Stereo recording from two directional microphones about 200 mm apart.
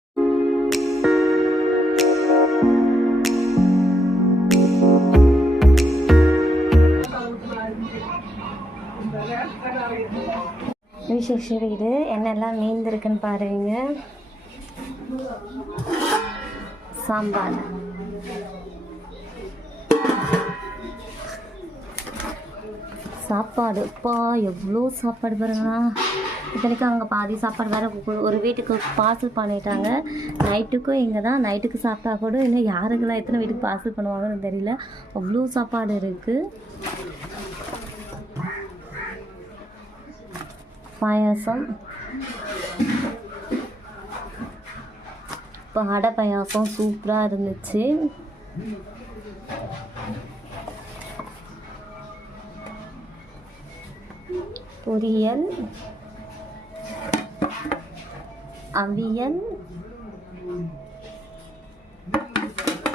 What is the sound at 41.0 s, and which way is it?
Speech, 10° right (ahead or behind).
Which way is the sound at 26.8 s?
15° right (ahead or behind).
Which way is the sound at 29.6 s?
20° right (ahead or behind).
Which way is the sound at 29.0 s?
30° right (ahead or behind).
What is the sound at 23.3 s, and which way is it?
Speech, 10° right (ahead or behind).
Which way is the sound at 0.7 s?
Centre (ahead or behind).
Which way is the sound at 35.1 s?
20° right (ahead or behind).